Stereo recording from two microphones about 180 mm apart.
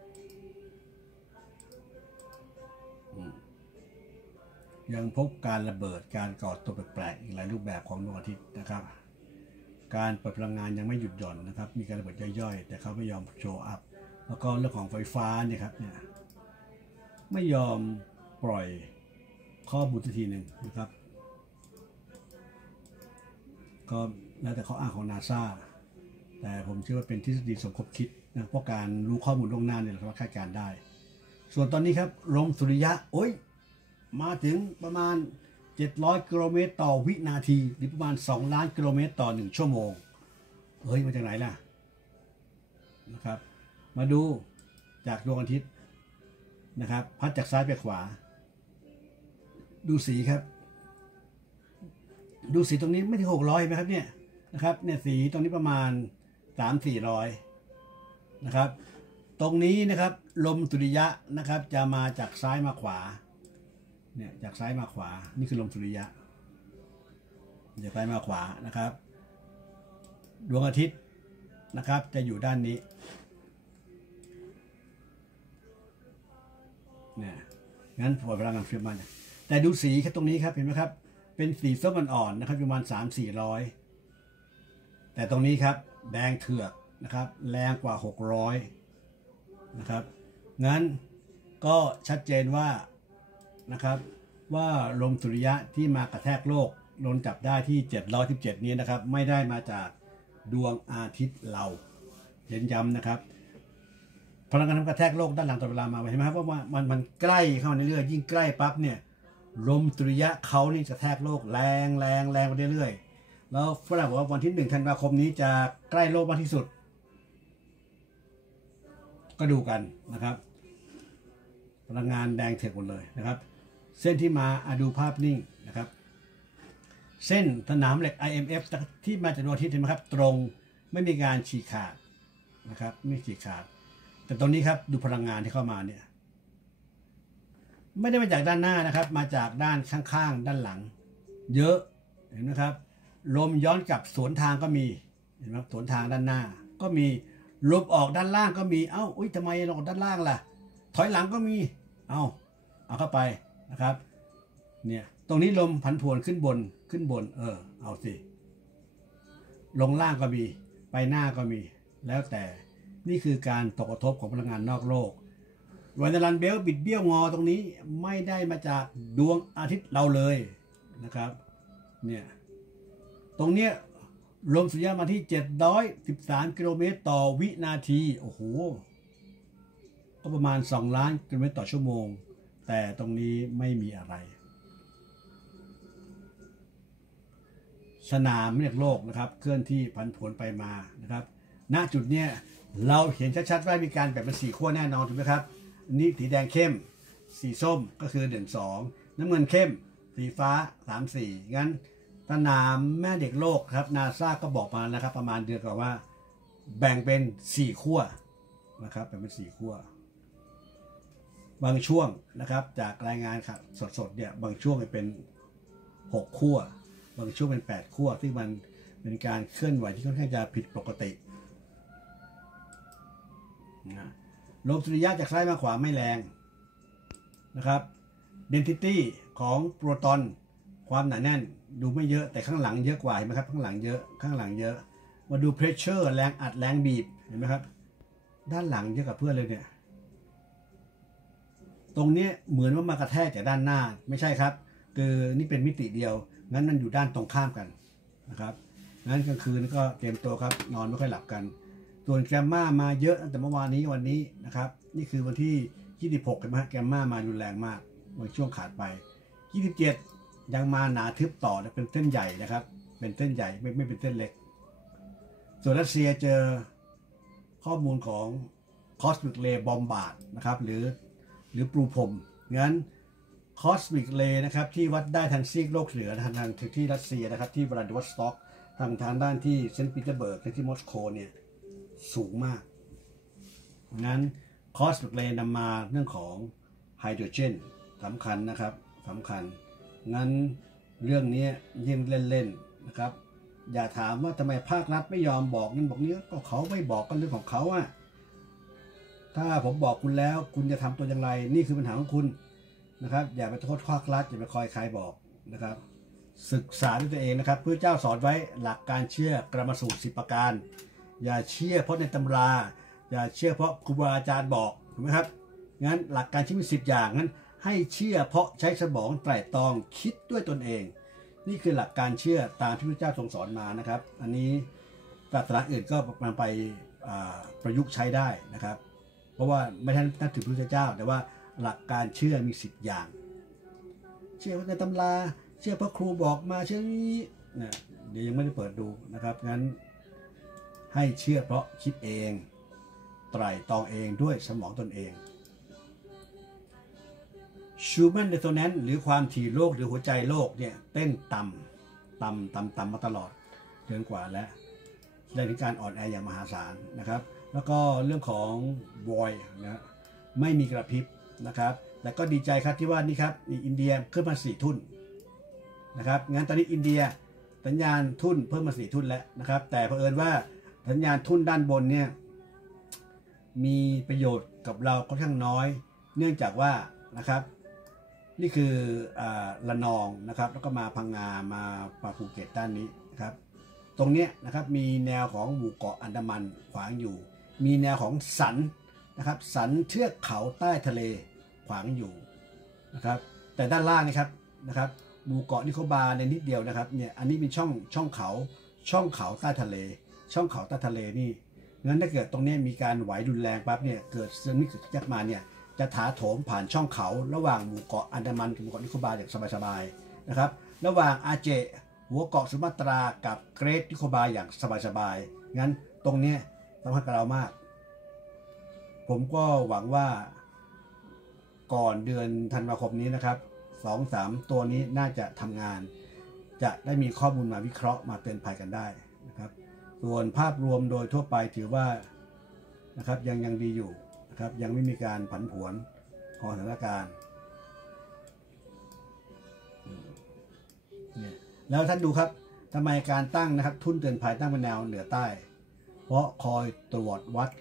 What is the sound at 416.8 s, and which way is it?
Speech, 30° right (ahead or behind).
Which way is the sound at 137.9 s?
45° right (ahead or behind).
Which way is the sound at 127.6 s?
45° right (ahead or behind).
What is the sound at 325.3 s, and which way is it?
Speech, 30° right (ahead or behind).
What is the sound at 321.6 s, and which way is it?
Speech, 30° right (ahead or behind).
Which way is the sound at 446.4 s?
30° right (ahead or behind).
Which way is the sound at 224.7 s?
35° right (ahead or behind).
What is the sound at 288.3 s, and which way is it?
Speech, 30° right (ahead or behind).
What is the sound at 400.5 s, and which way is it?
Speech, 30° right (ahead or behind).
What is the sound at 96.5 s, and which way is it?
Speech, 30° right (ahead or behind).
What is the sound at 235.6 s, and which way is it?
Speech, 35° right (ahead or behind).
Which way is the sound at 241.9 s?
40° right (ahead or behind).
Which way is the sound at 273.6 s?
35° right (ahead or behind).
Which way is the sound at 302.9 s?
30° right (ahead or behind).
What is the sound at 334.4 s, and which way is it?
Speech, 35° right (ahead or behind).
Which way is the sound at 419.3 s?
30° right (ahead or behind).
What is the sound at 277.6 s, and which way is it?
Speech, 25° right (ahead or behind).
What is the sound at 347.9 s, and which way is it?
Speech, 35° right (ahead or behind).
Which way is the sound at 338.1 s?
30° right (ahead or behind).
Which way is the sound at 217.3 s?
40° right (ahead or behind).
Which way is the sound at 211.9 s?
35° right (ahead or behind).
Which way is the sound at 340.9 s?
30° right (ahead or behind).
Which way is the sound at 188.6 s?
35° right (ahead or behind).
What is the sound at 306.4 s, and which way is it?
Speech, 35° right (ahead or behind).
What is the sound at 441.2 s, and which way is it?
A man's voice, 30° right (ahead or behind).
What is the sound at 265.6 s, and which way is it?
Speech, 35° right (ahead or behind).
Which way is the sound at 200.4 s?
40° right (ahead or behind).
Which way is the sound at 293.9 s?
35° right (ahead or behind).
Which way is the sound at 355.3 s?
30° right (ahead or behind).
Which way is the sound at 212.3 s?
35° right (ahead or behind).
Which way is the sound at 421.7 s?
30° right (ahead or behind).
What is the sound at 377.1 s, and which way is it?
Speech, 30° right (ahead or behind).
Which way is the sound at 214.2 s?
30° right (ahead or behind).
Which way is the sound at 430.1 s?
30° right (ahead or behind).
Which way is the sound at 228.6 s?
30° right (ahead or behind).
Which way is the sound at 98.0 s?
45° right (ahead or behind).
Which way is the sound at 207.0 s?
35° right (ahead or behind).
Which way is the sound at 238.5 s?
35° right (ahead or behind).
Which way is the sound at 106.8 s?
30° right (ahead or behind).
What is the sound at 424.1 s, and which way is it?
Speech, 30° right (ahead or behind).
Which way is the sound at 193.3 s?
35° right (ahead or behind).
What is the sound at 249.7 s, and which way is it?
Speech, 35° right (ahead or behind).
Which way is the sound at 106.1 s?
50° right (ahead or behind).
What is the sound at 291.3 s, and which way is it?
Speech, 40° right (ahead or behind).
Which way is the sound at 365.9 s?
30° right (ahead or behind).